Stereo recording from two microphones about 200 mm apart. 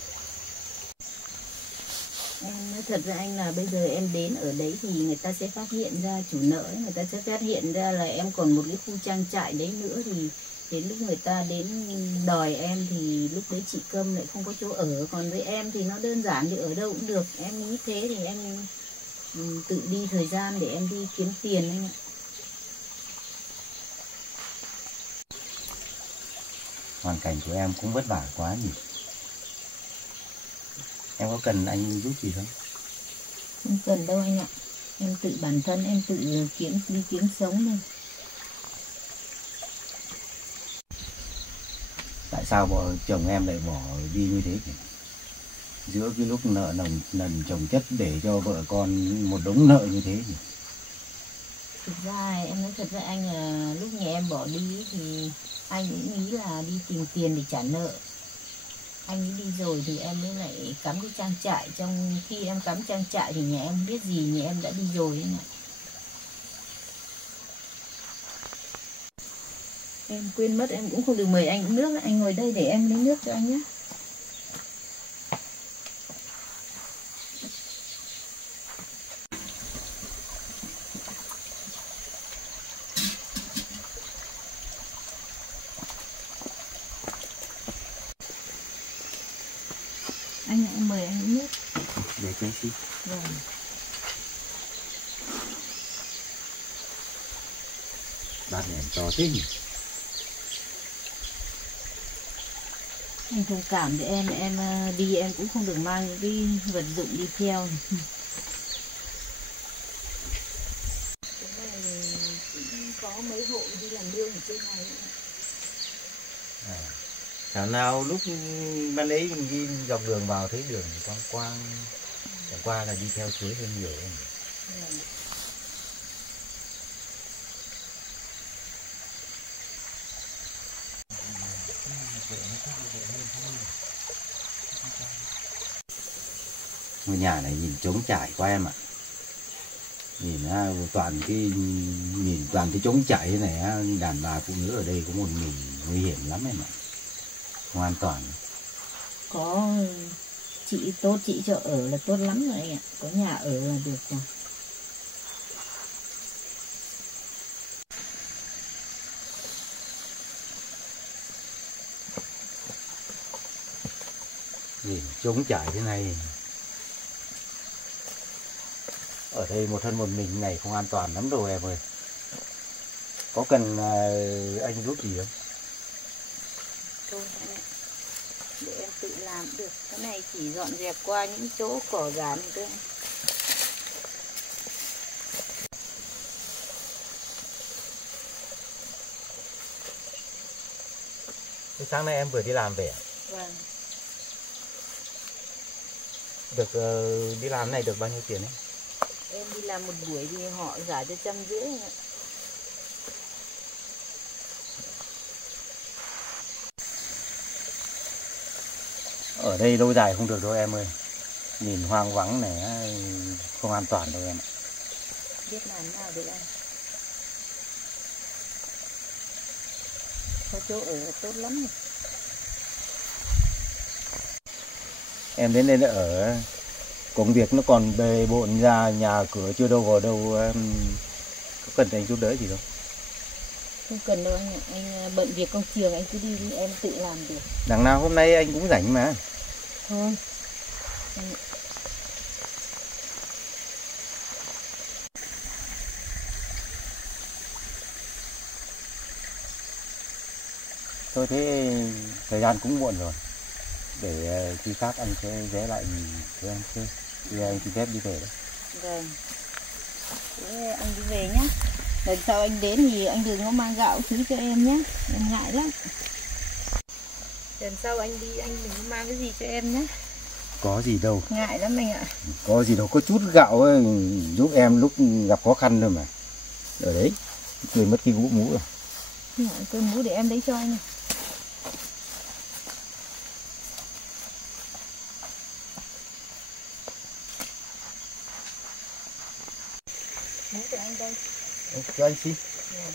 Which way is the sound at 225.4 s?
Centre (ahead or behind).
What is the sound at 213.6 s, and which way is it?
Speech, 5° left (ahead or behind).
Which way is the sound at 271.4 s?
Centre (ahead or behind).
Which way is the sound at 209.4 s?
5° left (ahead or behind).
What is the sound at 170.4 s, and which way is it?
Cricket, centre (ahead or behind).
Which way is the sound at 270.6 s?
15° left (ahead or behind).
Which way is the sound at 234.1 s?
30° right (ahead or behind).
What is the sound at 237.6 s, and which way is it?
Speech, centre (ahead or behind).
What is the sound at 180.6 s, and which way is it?
Speech, 5° left (ahead or behind).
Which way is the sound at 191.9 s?
10° left (ahead or behind).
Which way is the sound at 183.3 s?
50° left (ahead or behind).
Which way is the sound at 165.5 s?
Centre (ahead or behind).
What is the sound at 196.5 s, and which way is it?
Speech, centre (ahead or behind).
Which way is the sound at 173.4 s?
5° right (ahead or behind).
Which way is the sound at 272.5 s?
20° left (ahead or behind).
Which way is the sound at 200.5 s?
5° right (ahead or behind).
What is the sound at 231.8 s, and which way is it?
Speech, centre (ahead or behind).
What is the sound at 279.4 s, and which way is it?
Speech, 5° left (ahead or behind).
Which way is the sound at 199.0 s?
5° right (ahead or behind).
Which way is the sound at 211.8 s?
5° left (ahead or behind).